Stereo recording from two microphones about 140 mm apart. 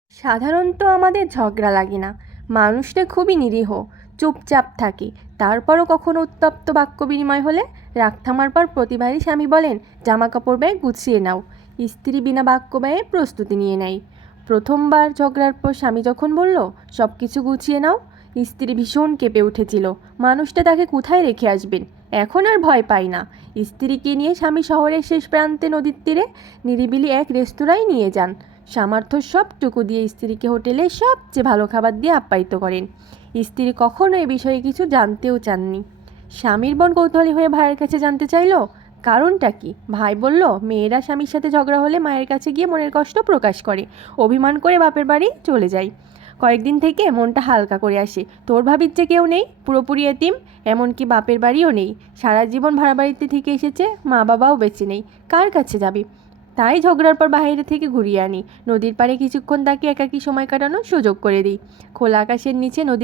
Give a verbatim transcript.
সাধারণত আমাদের ঝগড়া লাগে না, মানুষটা খুবই নিরীহ, চুপচাপ থাকে। তারপরও কখনো উত্তপ্ত বাক্য বিনিময় হলে রাগ থামার পর প্রতিবারই স্বামী বলেন, জামা কাপড় ব্যয় গুছিয়ে নাও। স্ত্রী বিনা বাক্য ব্যয়ে প্রস্তুতি নিয়ে নেয়। প্রথমবার ঝগড়ার পর স্বামী যখন বলল, সব কিছু গুছিয়ে নাও, স্ত্রী ভীষণ কেঁপে উঠেছিল। মানুষটা তাকে কোথায় রেখে আসবেন, এখন আর ভয় পায় না। স্ত্রীকে নিয়ে স্বামী শহরের শেষ প্রান্তে নদীর তীরে নিরিবিলি এক রেস্তোরাঁয় নিয়ে যান। সামর্থ্য সবটুকু দিয়ে স্ত্রীকে হোটেলে সবচেয়ে ভালো খাবার দিয়ে আপ্যায়িত করেন। স্ত্রী কখনো এ বিষয়ে কিছু জানতেও চাননি। স্বামীর বোন কৌতূহলী হয়ে ভাইয়ের কাছে জানতে চাইল, কারণটা কি? ভাই বলল, মেয়েরা স্বামীর সাথে ঝগড়া হলে মায়ের কাছে গিয়ে মনের কষ্ট প্রকাশ করে, অভিমান করে বাপের বাড়ি চলে যায়। কয়েকদিন থেকে মনটা হালকা করে আসে। তোর ভাবির যে কেউ নেই, পুরোপুরি এতিম, এমনকি বাপের বাড়িও নেই। সারা জীবন ভাড়া বাড়িতে থেকে এসেছে, মা বাবাও বেঁচে নেই, কার কাছে যাবি? তাই ঝগড়ার পর বাইরে থেকে ঘুরিয়ে আনি, নদীর পাড়ে কিছুক্ষণ তাকে একাকী সময় কাটানোর সুযোগ করে দিই। খোলা আকাশের নিচে নদী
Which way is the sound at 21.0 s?
30° right (ahead or behind).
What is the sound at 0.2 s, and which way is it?
A woman's voice, 25° right (ahead or behind).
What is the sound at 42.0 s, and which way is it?
A woman's voice, 40° right (ahead or behind).